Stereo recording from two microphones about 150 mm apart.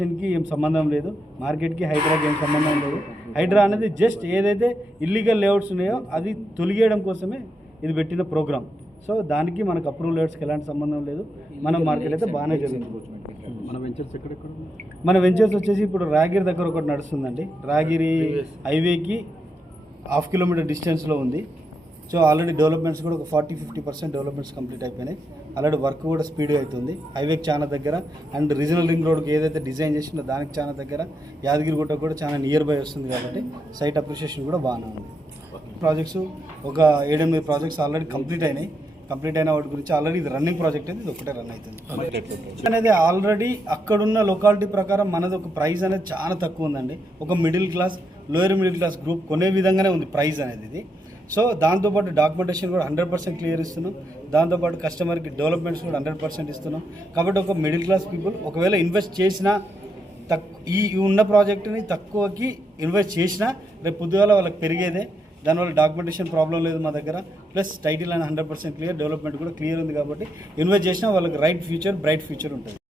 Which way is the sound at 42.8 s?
20° right (ahead or behind).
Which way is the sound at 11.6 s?
Centre (ahead or behind).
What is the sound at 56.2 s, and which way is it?
A man's voice, 25° right (ahead or behind).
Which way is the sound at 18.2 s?
5° right (ahead or behind).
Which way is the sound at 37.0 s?
25° right (ahead or behind).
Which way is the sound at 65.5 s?
20° right (ahead or behind).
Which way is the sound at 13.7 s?
45° left (ahead or behind).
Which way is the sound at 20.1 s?
20° right (ahead or behind).